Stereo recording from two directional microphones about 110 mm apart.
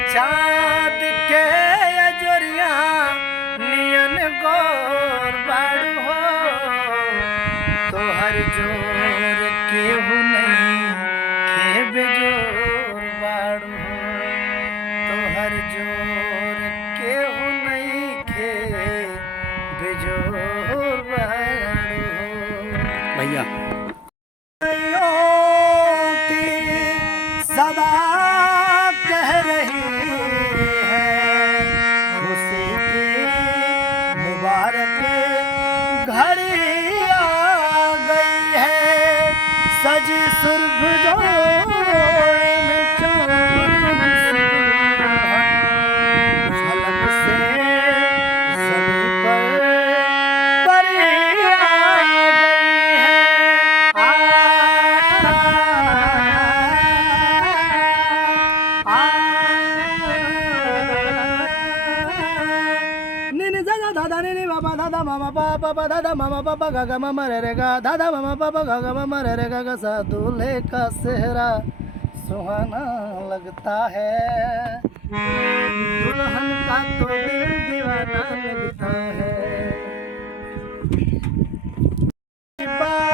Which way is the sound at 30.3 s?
25° right (ahead or behind).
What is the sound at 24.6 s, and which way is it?
Dog, 25° right (ahead or behind).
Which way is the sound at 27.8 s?
30° right (ahead or behind).